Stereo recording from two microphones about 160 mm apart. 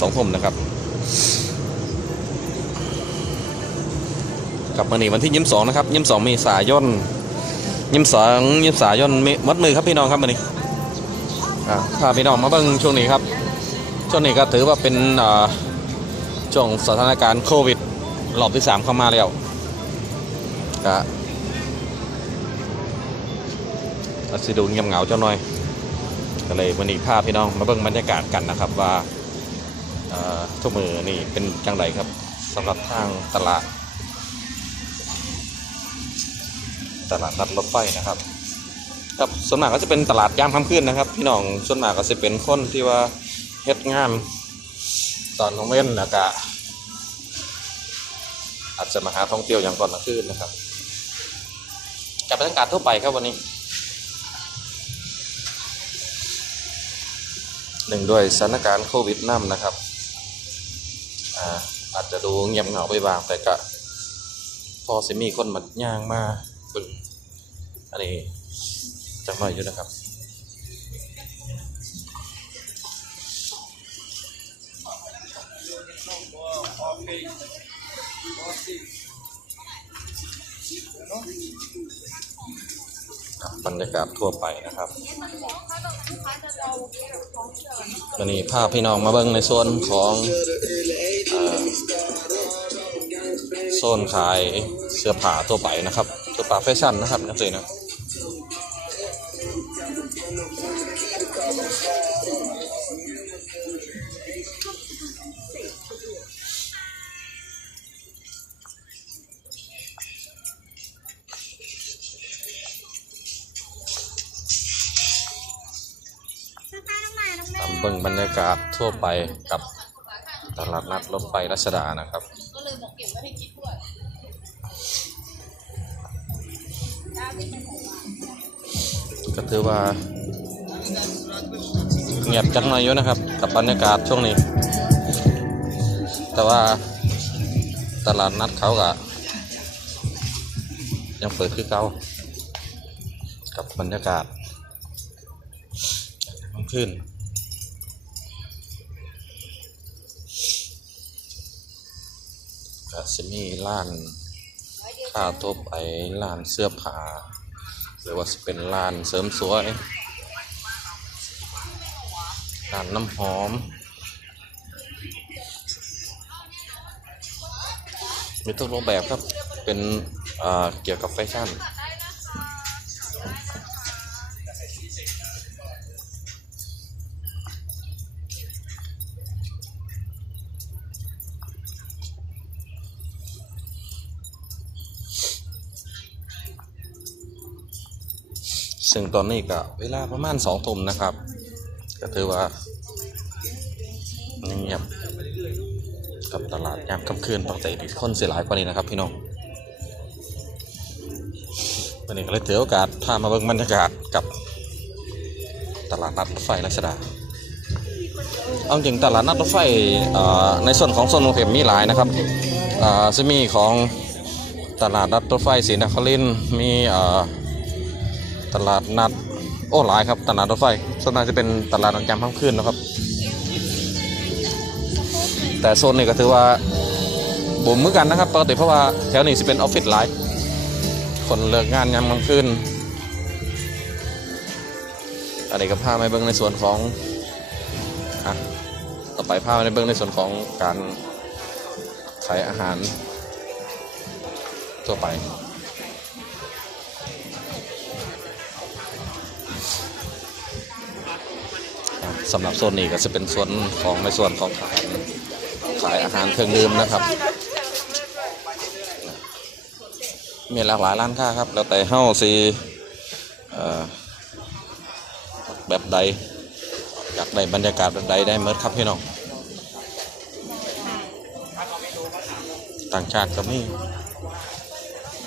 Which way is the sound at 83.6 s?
10° right (ahead or behind).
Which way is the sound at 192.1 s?
10° right (ahead or behind).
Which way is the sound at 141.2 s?
5° right (ahead or behind).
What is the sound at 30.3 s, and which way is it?
Speech, 10° right (ahead or behind).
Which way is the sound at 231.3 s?
10° right (ahead or behind).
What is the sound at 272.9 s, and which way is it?
Speech, centre (ahead or behind).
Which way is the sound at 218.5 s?
10° right (ahead or behind).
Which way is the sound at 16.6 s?
15° right (ahead or behind).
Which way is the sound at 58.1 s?
20° right (ahead or behind).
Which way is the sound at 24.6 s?
5° right (ahead or behind).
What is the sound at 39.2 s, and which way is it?
Speech, 5° right (ahead or behind).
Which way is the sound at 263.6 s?
15° right (ahead or behind).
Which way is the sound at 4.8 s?
10° right (ahead or behind).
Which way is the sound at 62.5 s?
20° right (ahead or behind).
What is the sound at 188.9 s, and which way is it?
Speech, 15° right (ahead or behind).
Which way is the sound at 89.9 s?
35° right (ahead or behind).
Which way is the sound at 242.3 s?
20° right (ahead or behind).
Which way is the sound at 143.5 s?
10° right (ahead or behind).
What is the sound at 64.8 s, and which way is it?
Speech, 15° right (ahead or behind).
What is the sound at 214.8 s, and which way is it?
Speech, 15° right (ahead or behind).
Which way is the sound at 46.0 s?
15° right (ahead or behind).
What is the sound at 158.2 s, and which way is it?
Speech, 20° right (ahead or behind).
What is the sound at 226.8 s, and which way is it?
Music, 30° right (ahead or behind).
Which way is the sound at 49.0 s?
20° right (ahead or behind).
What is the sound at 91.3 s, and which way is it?
Music, 20° right (ahead or behind).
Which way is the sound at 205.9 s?
25° right (ahead or behind).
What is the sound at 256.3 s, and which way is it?
Speech, 20° right (ahead or behind).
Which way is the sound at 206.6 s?
15° right (ahead or behind).